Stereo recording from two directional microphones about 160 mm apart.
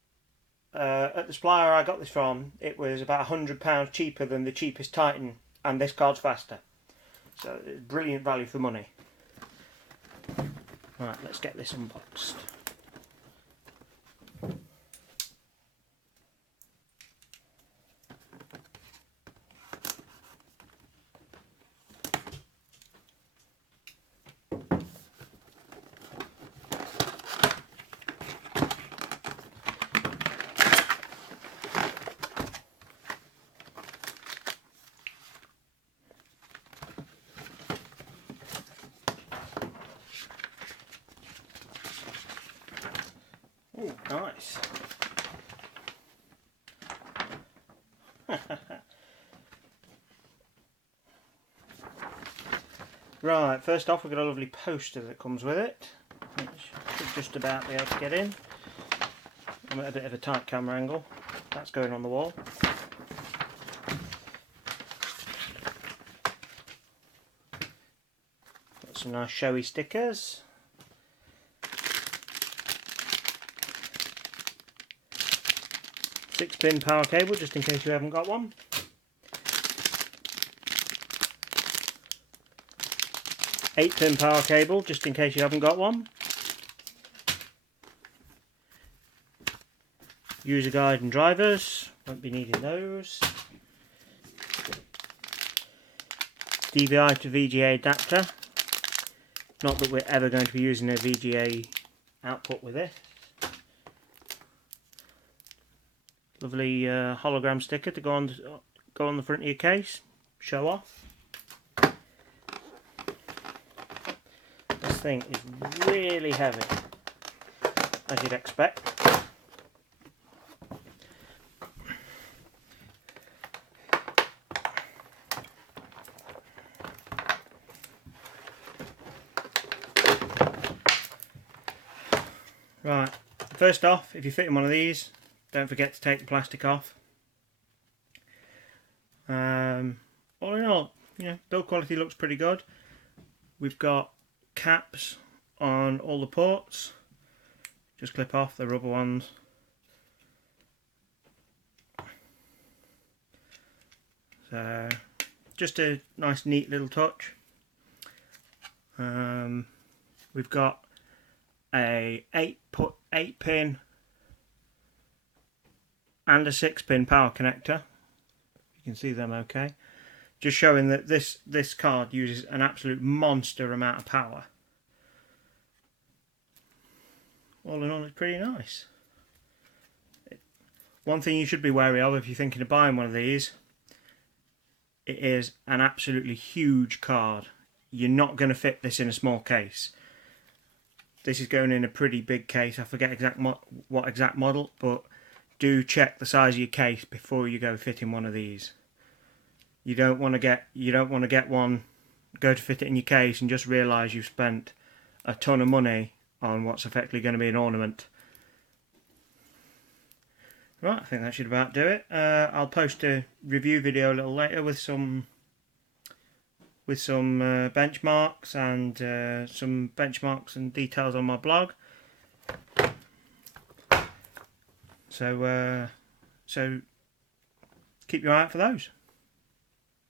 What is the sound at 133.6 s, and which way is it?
Speech, 55° right (ahead or behind).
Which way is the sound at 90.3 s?
15° right (ahead or behind).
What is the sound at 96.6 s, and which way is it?
Crumpling, 15° right (ahead or behind).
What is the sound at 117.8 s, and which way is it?
Speech, 10° right (ahead or behind).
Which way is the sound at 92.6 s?
20° right (ahead or behind).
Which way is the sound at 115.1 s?
10° right (ahead or behind).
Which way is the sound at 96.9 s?
15° right (ahead or behind).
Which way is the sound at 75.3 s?
15° right (ahead or behind).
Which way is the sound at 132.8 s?
55° right (ahead or behind).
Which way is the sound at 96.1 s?
25° right (ahead or behind).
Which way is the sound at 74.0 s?
10° right (ahead or behind).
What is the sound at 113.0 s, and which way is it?
Crumpling, 15° right (ahead or behind).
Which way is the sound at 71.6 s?
15° right (ahead or behind).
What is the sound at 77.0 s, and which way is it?
Speech, 10° right (ahead or behind).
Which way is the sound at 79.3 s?
15° right (ahead or behind).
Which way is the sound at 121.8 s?
50° right (ahead or behind).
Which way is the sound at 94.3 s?
15° right (ahead or behind).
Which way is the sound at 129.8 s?
25° right (ahead or behind).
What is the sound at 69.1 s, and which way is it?
Speech, centre (ahead or behind).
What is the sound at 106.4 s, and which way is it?
Speech, 10° right (ahead or behind).